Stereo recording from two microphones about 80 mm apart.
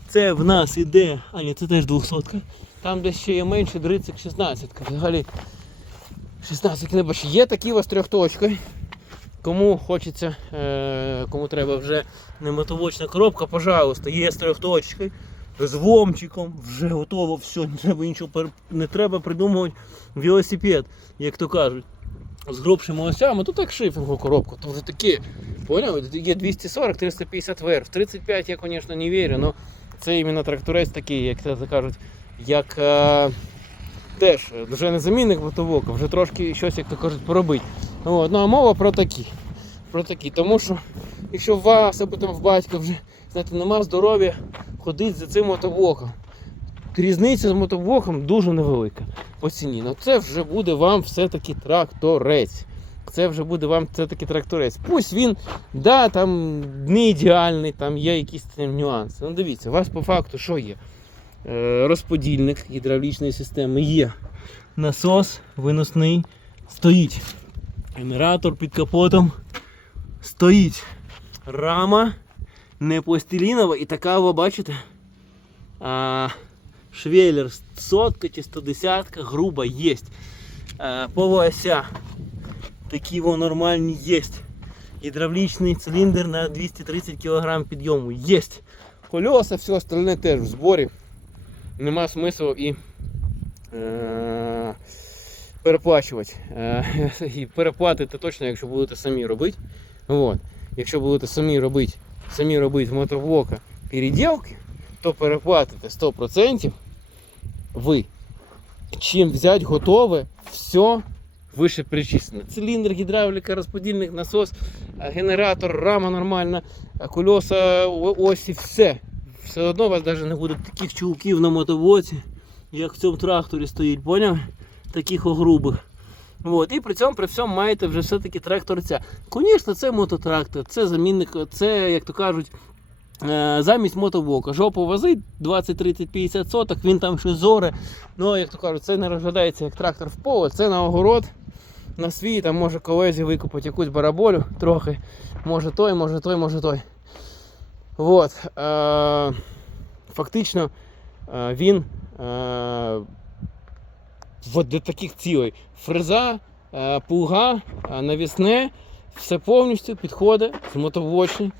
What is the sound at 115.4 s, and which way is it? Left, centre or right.
Speech, centre.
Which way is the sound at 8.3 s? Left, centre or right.
Left.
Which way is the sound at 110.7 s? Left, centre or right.
Left.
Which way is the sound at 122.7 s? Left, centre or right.
Left.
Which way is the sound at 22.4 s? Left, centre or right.
Left.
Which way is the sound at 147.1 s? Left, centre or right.
Left.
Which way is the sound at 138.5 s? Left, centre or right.
Left.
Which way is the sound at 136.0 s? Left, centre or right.
Left.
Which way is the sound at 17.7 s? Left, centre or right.
Left.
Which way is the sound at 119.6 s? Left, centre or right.
Centre.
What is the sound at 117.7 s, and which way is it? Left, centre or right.
Speech, centre.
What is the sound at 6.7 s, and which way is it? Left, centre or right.
Speech, left.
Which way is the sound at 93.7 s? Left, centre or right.
Left.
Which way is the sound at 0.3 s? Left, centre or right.
Left.